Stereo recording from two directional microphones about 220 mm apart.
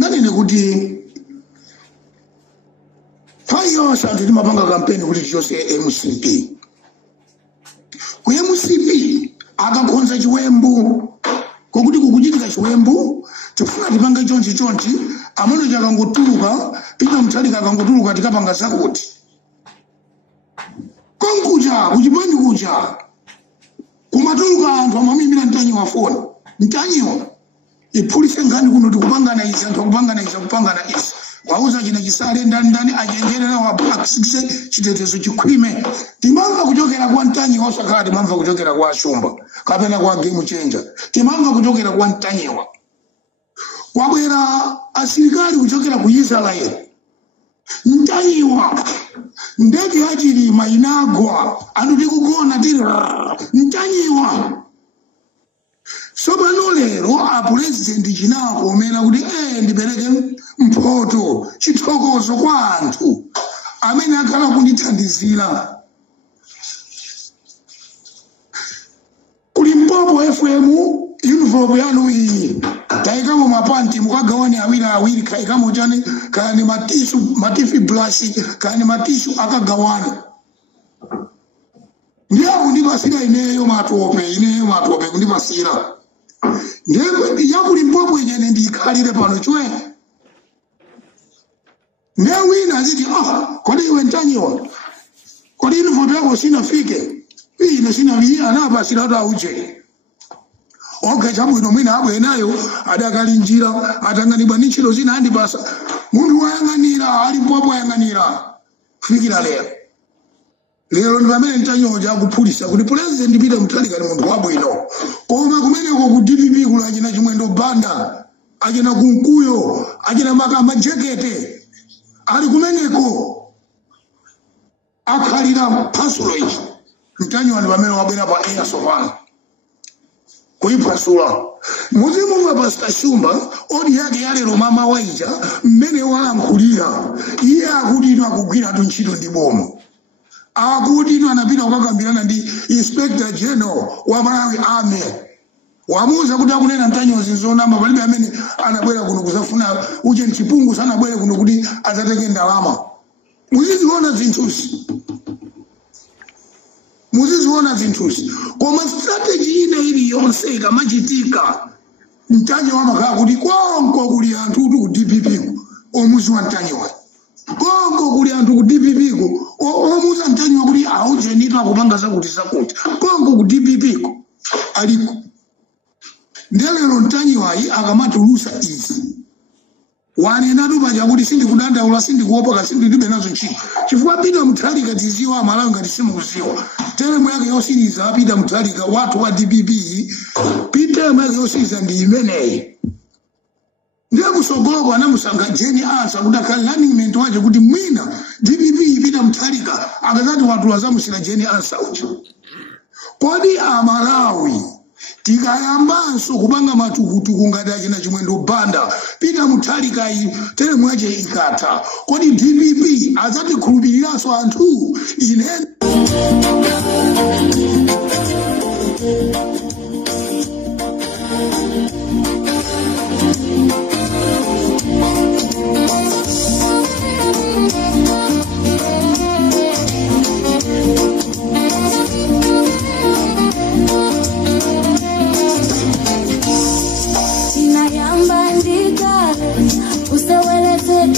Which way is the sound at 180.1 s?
30° left (ahead or behind).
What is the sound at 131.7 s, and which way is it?
Speech, 30° left (ahead or behind).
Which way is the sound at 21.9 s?
30° left (ahead or behind).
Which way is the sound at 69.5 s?
30° left (ahead or behind).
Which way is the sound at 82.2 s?
30° left (ahead or behind).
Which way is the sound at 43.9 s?
30° left (ahead or behind).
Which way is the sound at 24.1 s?
30° left (ahead or behind).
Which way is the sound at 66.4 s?
30° left (ahead or behind).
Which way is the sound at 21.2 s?
30° left (ahead or behind).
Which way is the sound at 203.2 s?
30° left (ahead or behind).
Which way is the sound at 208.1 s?
35° left (ahead or behind).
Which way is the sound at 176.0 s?
30° left (ahead or behind).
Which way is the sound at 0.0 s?
30° left (ahead or behind).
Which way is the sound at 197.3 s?
30° left (ahead or behind).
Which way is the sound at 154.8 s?
30° left (ahead or behind).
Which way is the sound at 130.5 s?
30° left (ahead or behind).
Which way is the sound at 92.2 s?
30° left (ahead or behind).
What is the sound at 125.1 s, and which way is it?
A man's voice, 30° left (ahead or behind).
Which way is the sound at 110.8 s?
30° left (ahead or behind).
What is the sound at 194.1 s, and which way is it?
A man's voice, 30° left (ahead or behind).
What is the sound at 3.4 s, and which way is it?
Speech, 30° left (ahead or behind).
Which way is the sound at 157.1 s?
30° left (ahead or behind).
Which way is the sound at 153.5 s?
30° left (ahead or behind).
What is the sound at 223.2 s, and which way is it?
Music, 30° left (ahead or behind).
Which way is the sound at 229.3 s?
40° left (ahead or behind).